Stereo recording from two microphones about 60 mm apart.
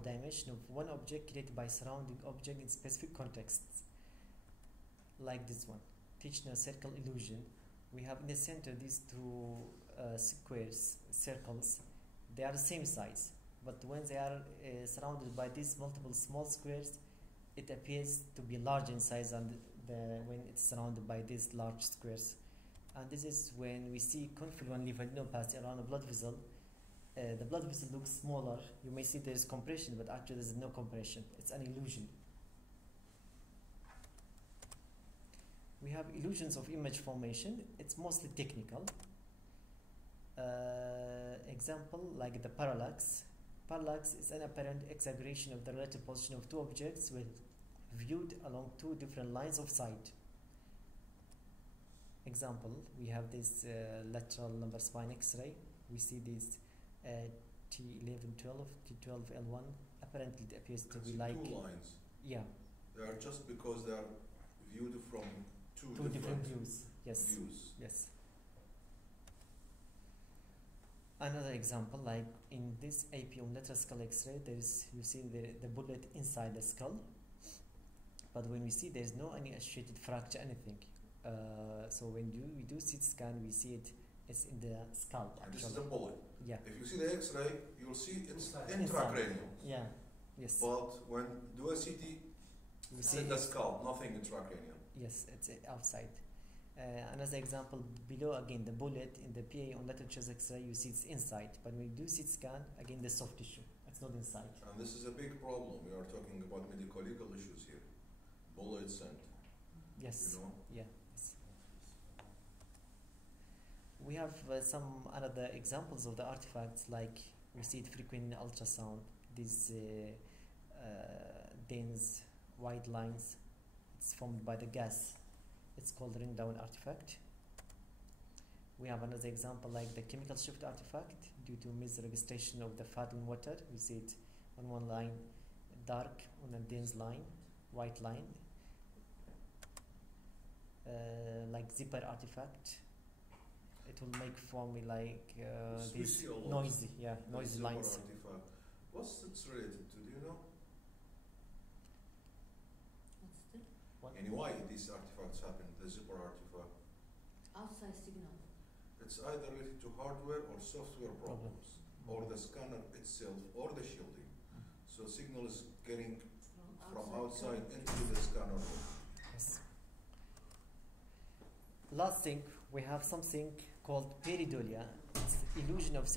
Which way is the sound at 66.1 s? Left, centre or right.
Centre.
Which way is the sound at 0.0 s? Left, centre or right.
Centre.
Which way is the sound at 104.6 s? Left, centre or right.
Centre.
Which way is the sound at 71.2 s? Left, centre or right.
Right.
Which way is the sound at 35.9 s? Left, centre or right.
Right.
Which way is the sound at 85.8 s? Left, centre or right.
Centre.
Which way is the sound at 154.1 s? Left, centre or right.
Centre.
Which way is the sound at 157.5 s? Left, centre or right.
Centre.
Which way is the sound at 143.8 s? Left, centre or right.
Centre.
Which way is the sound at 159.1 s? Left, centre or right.
Centre.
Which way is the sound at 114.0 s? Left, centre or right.
Centre.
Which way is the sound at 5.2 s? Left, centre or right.
Centre.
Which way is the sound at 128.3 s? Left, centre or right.
Right.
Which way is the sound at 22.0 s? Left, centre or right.
Right.